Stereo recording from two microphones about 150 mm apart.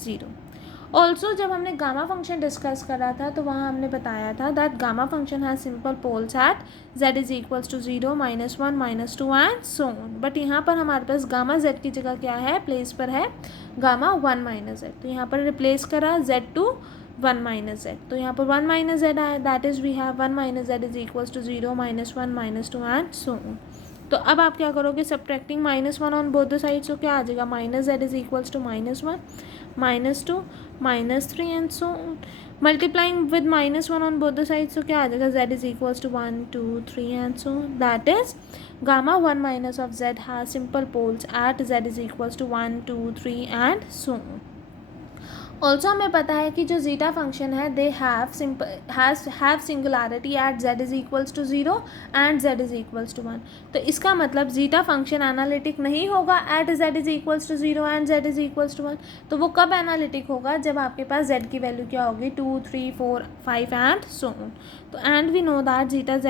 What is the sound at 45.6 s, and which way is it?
A woman's voice, 25° left (ahead or behind).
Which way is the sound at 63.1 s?
30° left (ahead or behind).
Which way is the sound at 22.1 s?
35° left (ahead or behind).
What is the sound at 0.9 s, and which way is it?
A woman's voice, 35° left (ahead or behind).